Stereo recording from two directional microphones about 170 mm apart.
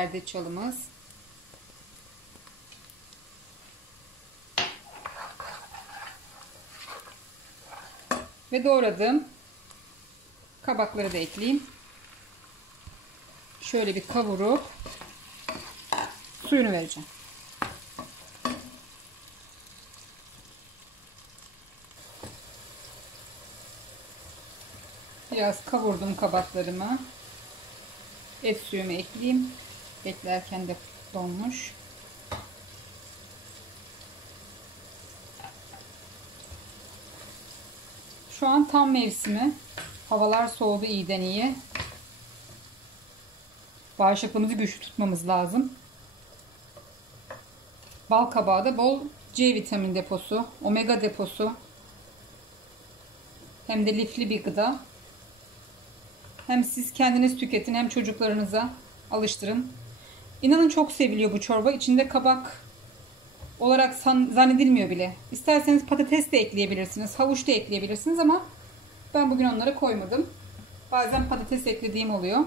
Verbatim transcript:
Zerdeçalımız. Ve doğradığım kabakları da ekleyeyim. Şöyle bir kavurup suyunu vereceğim. Biraz kavurdum kabaklarımı. Et suyumu ekleyeyim. Beklerken de donmuş. Şu an tam mevsimi. Havalar soğudu iyiden iyi. Bağışıklığımızı güçlü tutmamız lazım. Bal kabağı da bol C vitamin deposu, omega deposu. Hem de lifli bir gıda. Hem siz kendiniz tüketin hem çocuklarınıza alıştırın. İnanın çok seviliyor bu çorba. İçinde kabak olarak zannedilmiyor bile. İsterseniz patates de ekleyebilirsiniz, havuç da ekleyebilirsiniz ama ben bugün onları koymadım. Bazen patates eklediğim oluyor.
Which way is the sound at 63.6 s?
40° right (ahead or behind).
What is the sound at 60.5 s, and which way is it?
Speech, 40° right (ahead or behind).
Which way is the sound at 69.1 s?
55° right (ahead or behind).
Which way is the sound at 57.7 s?
40° right (ahead or behind).